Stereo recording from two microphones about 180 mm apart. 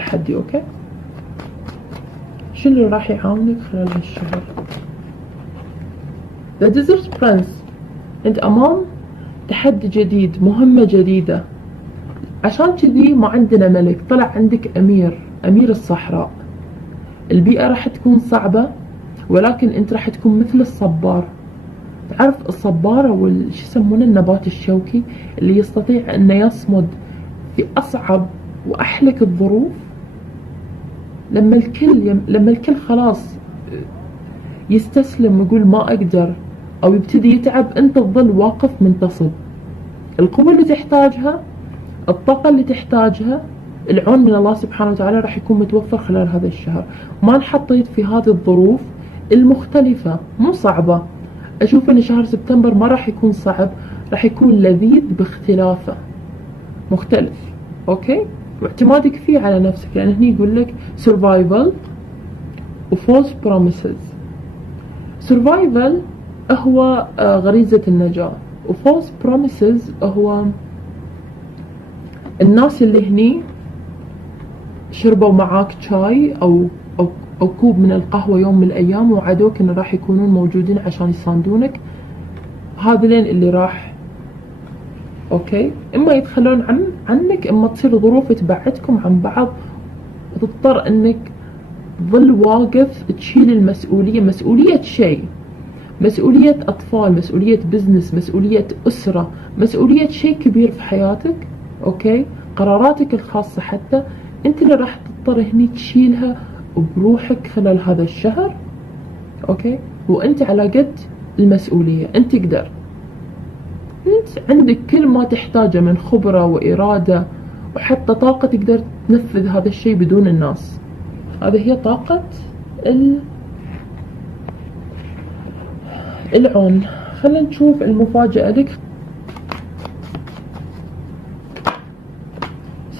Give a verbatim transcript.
تحدي. اوكي شو اللي راح يعاونك خلال هالشهر؟ The Desert Prince، انت امام تحدي جديد، مهمة جديدة. عشان كذي ما عندنا ملك، طلع عندك امير، امير الصحراء. البيئة راح تكون صعبة ولكن انت راح تكون مثل الصبار. تعرف الصبارة وال شو يسمونه النبات الشوكي اللي يستطيع انه يصمد في اصعب واحلك الظروف. لما الكل يم... لما الكل خلاص يستسلم ويقول ما اقدر او يبتدي يتعب، انت تظل واقف منتصب. القوة اللي تحتاجها، الطاقة اللي تحتاجها، العون من الله سبحانه وتعالى راح يكون متوفر خلال هذا الشهر. ما انحطيت في هذه الظروف المختلفة، مو صعبة. اشوف ان شهر سبتمبر ما راح يكون صعب، راح يكون لذيذ باختلافه، مختلف. اوكي واعتمادك فيه على نفسك، يعني هني يقول لك survival و false promises. survival هو غريزة النجاة، و false promises هو الناس اللي هني شربوا معاك شاي او او او كوب من القهوة يوم من الايام ووعدوك انه راح يكونون موجودين عشان يساندونك. هذولين اللي راح اوكي اما يتخلون عن عنك، اما تصير ظروف تبعدكم عن بعض وتضطر انك تظل واقف تشيل المسؤولية، مسؤولية شيء، مسؤولية اطفال، مسؤولية بزنس، مسؤولية اسرة، مسؤولية شيء كبير في حياتك. اوكي قراراتك الخاصة حتى انت اللي راح تضطر هني تشيلها بروحك خلال هذا الشهر. اوكي وانت على قد المسؤولية، انت تقدر، انت عندك كل ما تحتاجه من خبرة وإرادة وحتى طاقة تقدر تنفذ هذا الشيء بدون الناس. هذه هي طاقة العون. خلينا نشوف المفاجأة لك.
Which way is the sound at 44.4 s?
15° left (ahead or behind).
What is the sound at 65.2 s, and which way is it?
Speech, 20° left (ahead or behind).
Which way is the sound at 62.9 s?
25° left (ahead or behind).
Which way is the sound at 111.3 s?
20° left (ahead or behind).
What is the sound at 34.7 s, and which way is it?
A woman's voice, 20° left (ahead or behind).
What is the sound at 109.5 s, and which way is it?
A woman's voice, 20° left (ahead or behind).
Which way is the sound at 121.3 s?
35° left (ahead or behind).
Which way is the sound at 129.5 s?
20° left (ahead or behind).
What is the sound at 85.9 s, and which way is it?
A woman's voice, 20° left (ahead or behind).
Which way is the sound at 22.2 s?
20° left (ahead or behind).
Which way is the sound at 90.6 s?
20° left (ahead or behind).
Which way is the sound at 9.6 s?
25° left (ahead or behind).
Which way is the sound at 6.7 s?
20° left (ahead or behind).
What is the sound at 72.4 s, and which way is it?
A woman's voice, 20° left (ahead or behind).